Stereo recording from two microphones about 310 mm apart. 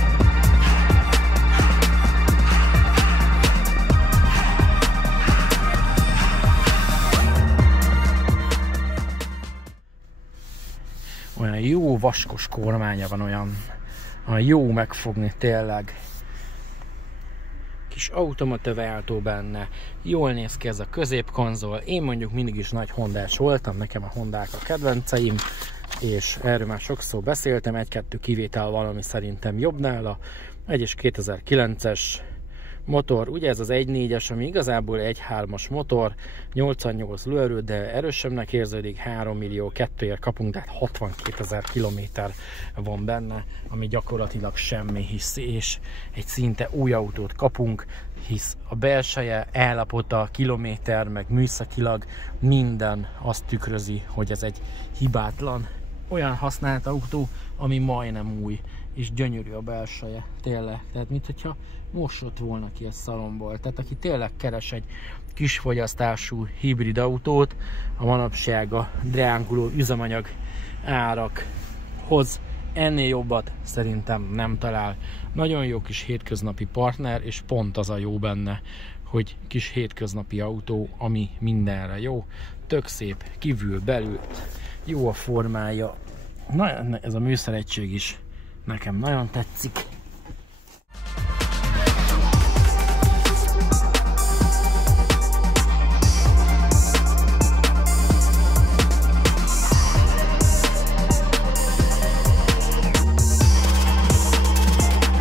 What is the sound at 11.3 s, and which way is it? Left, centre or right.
Speech, centre.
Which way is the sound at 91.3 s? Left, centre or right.
Centre.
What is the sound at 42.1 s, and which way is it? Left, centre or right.
Speech, centre.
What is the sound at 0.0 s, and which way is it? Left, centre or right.
Music, centre.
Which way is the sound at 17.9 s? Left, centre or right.
Centre.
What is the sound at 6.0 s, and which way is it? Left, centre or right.
Music, centre.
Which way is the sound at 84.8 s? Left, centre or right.
Centre.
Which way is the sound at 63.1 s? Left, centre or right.
Centre.